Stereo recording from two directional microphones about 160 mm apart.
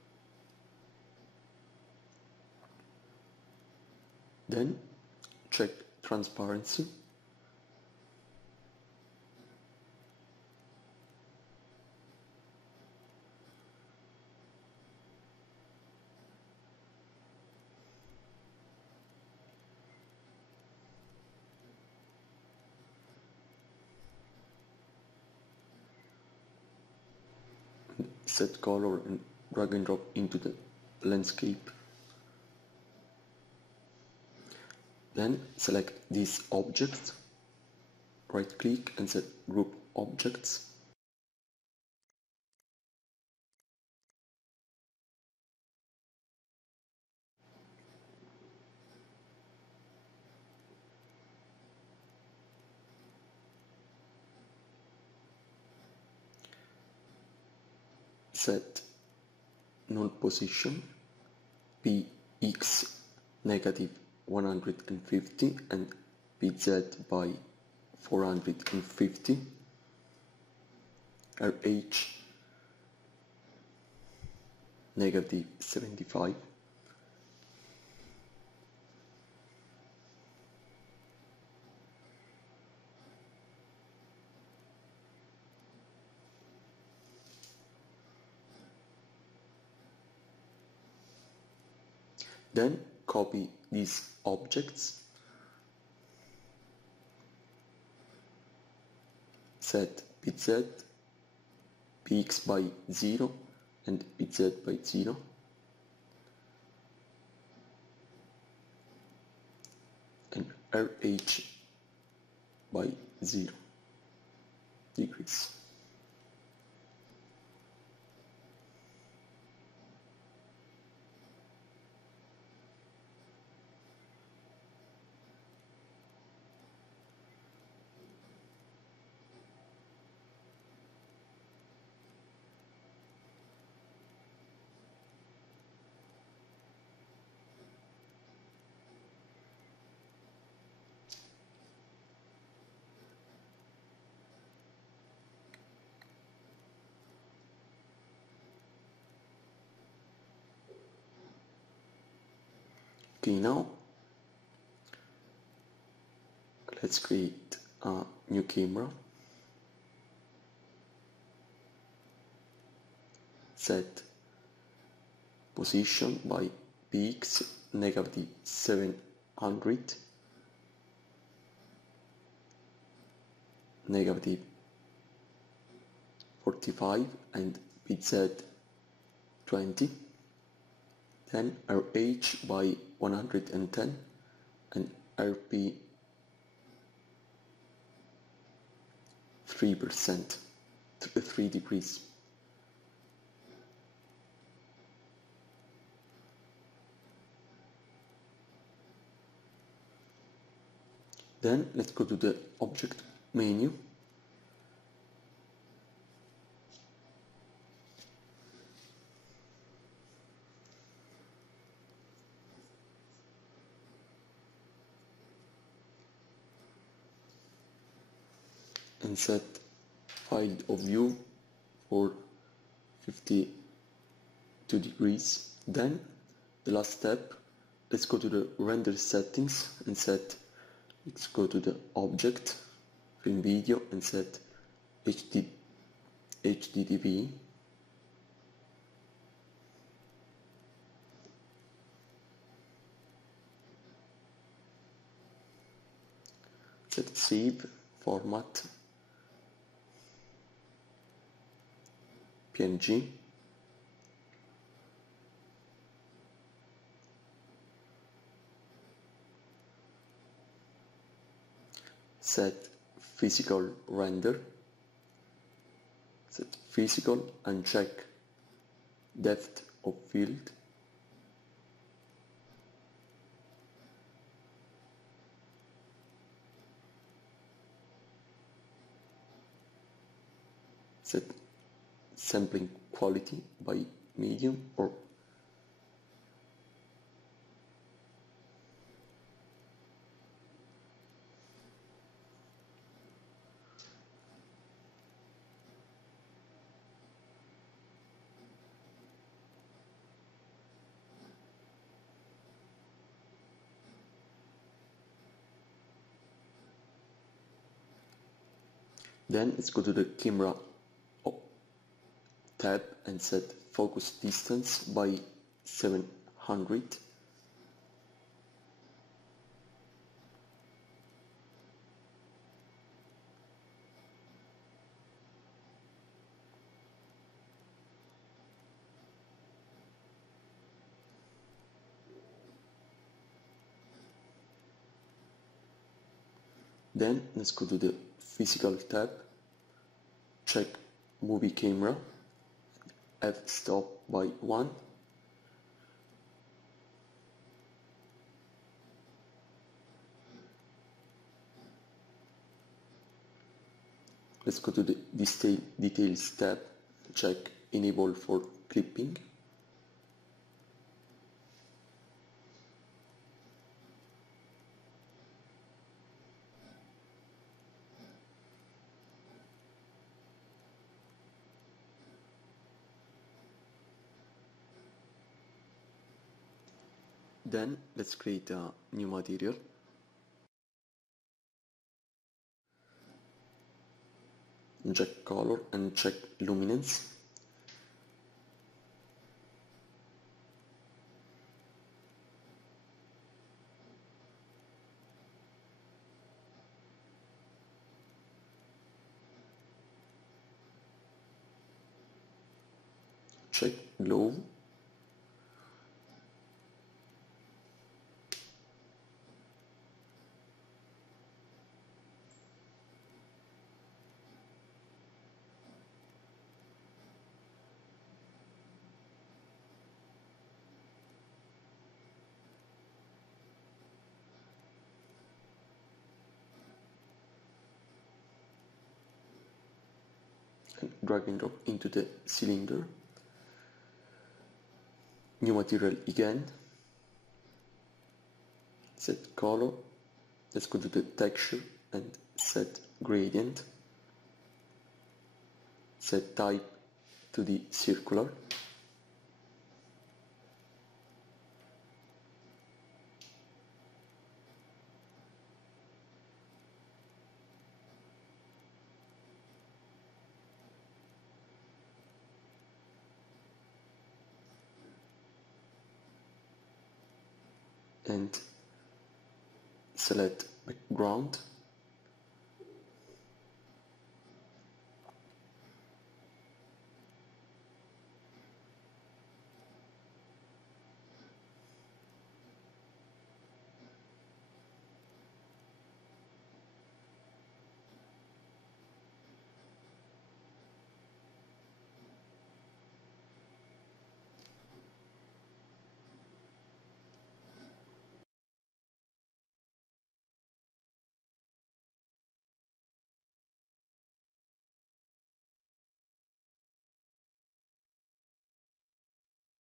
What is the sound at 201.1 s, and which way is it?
Speech, 15° left (ahead or behind).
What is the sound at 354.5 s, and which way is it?
Speech, 20° left (ahead or behind).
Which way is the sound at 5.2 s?
15° left (ahead or behind).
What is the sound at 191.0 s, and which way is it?
Speech, 20° left (ahead or behind).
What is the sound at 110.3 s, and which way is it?
Speech, 20° left (ahead or behind).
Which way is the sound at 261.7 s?
15° left (ahead or behind).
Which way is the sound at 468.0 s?
15° left (ahead or behind).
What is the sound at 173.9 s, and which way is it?
Speech, 20° left (ahead or behind).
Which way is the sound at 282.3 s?
15° left (ahead or behind).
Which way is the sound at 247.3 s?
15° left (ahead or behind).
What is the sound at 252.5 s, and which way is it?
Speech, 20° left (ahead or behind).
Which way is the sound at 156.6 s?
15° left (ahead or behind).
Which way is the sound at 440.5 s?
15° left (ahead or behind).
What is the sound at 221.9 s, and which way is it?
Speech, 35° left (ahead or behind).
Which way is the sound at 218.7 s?
25° right (ahead or behind).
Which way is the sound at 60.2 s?
15° left (ahead or behind).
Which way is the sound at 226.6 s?
25° left (ahead or behind).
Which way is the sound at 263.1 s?
15° left (ahead or behind).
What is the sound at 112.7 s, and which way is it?
Speech, 20° left (ahead or behind).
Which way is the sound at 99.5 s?
20° left (ahead or behind).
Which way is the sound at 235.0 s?
20° left (ahead or behind).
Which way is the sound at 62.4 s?
15° left (ahead or behind).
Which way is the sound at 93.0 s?
15° left (ahead or behind).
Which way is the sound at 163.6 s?
15° left (ahead or behind).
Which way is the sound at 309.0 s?
15° left (ahead or behind).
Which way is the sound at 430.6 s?
15° left (ahead or behind).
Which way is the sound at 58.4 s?
15° left (ahead or behind).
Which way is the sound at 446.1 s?
15° left (ahead or behind).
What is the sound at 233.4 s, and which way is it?
Speech, 20° left (ahead or behind).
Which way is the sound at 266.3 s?
15° left (ahead or behind).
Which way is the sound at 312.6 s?
15° left (ahead or behind).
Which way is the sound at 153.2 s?
15° left (ahead or behind).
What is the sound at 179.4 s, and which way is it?
Speech, 20° left (ahead or behind).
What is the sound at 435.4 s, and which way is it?
Speech, 20° left (ahead or behind).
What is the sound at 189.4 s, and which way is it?
Speech, 20° left (ahead or behind).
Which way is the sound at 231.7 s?
20° left (ahead or behind).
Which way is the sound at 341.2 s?
20° left (ahead or behind).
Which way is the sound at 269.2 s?
15° left (ahead or behind).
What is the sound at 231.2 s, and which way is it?
Speech, 25° left (ahead or behind).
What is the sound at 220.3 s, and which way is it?
Speech, 30° left (ahead or behind).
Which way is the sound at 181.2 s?
20° left (ahead or behind).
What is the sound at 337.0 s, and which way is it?
Speech, 20° left (ahead or behind).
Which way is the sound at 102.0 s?
15° left (ahead or behind).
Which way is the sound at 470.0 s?
15° left (ahead or behind).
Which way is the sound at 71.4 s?
15° left (ahead or behind).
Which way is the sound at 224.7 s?
25° left (ahead or behind).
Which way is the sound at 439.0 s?
15° left (ahead or behind).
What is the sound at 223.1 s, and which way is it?
Speech, 25° left (ahead or behind).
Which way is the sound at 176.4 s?
20° left (ahead or behind).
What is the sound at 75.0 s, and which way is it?
Speech, 15° left (ahead or behind).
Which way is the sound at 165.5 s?
20° left (ahead or behind).